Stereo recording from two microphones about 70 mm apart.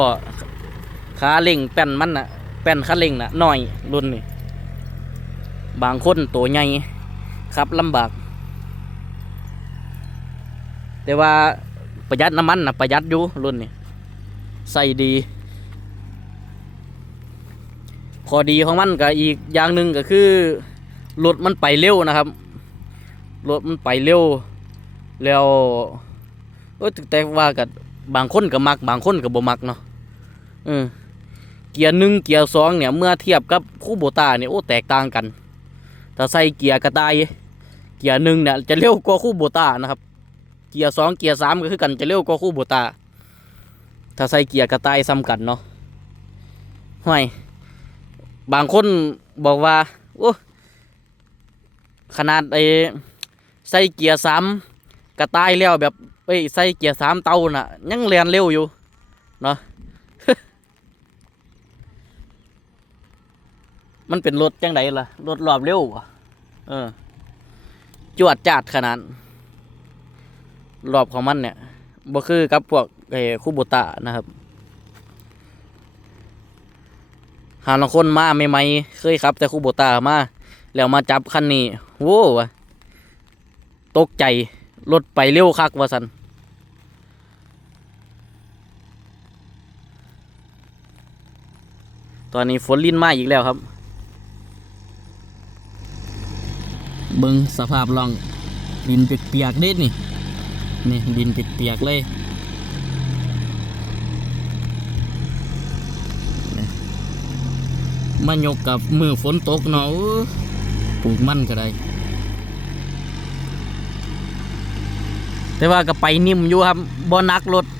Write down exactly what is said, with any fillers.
ขาเล่งแป้นมันน่ะแป้นขาเล่งน่ะน้อยรุ่นนี่บางคนตัวใหญ่ขับลำบากแต่ว่าประหยัดน้ำมันน่ะประหยัดอยู่รุ่นนี่ใส่ดีพอดีของมันก็อีกอย่างหนึ่งก็คือรถมันไปเร็วนะครับรถมันไปเร็วแล้วเออแต่ว่ากับบางคนก็มักบางคนก็บ่มักเนาะเออเกียร์หนึ่งเกียร์สองเนี่ยเมื่อเทียบกับคูโบต้าเนี่ยโอ้แตกต่างกันถ้าใส่เกียร์กระต่ายเกียร์หนึ่งเนี่ยจะเร็วกว่าคูโบต้านะครับเกียร์สองเกียร์สามก็คือกันจะเร็วกว่าคูโบต้าถ้าใส่เกียร์กระต่ายซ้ำกันเนาะห้วยบางคนบอกว่าโอ้ขนาดไอ้ใส่เกียร์สามกระต่ายแล้วแบบเอ้ยใส่เกียร์สามเตาน่ะยังแล่นเร็วอยู่เนาะ มันเป็นรถจังไดล่ะรถรอบเร็วอ่ะเออจวดจัดขนาดรอบของมันเนี่ยบ่คือกับพวกไอ้คูโบต้านะครับหาบางคนมาใหม่ๆเคยขับแต่คูโบต้ามาแล้วมาจับคันนี้โว้วตกใจรถไปเร็วคักว่าซั่นตอนนี้ฝนลิ้นมาอีกแล้วครับเบิ่งสภาพล่องดินเปียกๆเด็ดนี่นี่ดินเปียกๆเลยมายกกับมือฝนตกเนาะปลูกมันก็ได้แต่ว่าก็ไปนิ่มอยู่ครับบ่หนักรถ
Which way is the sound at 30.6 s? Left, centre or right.
Centre.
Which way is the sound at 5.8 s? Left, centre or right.
Left.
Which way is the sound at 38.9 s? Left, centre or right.
Left.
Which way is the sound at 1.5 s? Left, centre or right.
Centre.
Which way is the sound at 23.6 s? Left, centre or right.
Left.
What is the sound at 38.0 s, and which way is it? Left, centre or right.
Speech, left.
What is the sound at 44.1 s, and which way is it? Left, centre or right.
Speech, left.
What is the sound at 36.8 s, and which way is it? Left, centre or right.
Speech, left.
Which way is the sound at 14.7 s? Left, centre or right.
Left.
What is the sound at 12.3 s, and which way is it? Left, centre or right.
Speech, centre.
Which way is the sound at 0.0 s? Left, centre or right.
Centre.